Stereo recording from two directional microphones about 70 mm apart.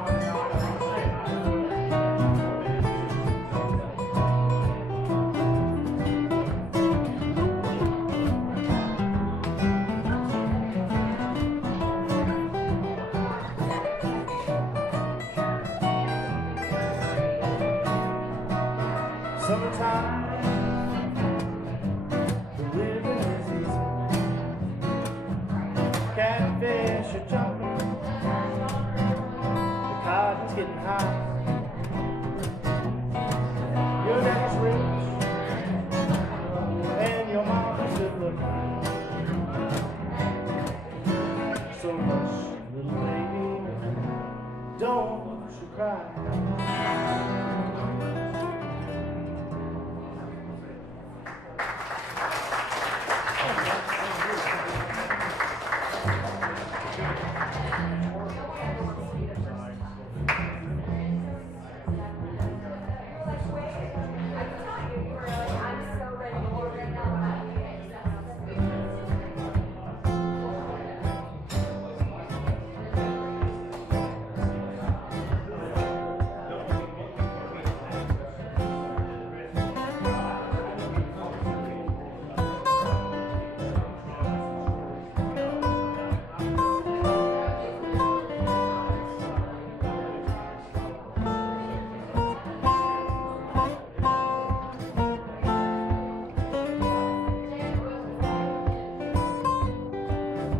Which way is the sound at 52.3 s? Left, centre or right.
Centre.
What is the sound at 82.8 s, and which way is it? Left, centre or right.
Music, left.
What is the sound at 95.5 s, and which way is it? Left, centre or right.
Music, left.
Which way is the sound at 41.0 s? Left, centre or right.
Right.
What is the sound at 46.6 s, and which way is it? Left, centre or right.
Music, left.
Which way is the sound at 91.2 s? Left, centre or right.
Left.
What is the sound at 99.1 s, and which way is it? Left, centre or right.
Music, left.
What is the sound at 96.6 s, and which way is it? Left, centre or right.
Music, left.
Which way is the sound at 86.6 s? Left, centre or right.
Left.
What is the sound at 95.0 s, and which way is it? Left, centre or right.
Music, left.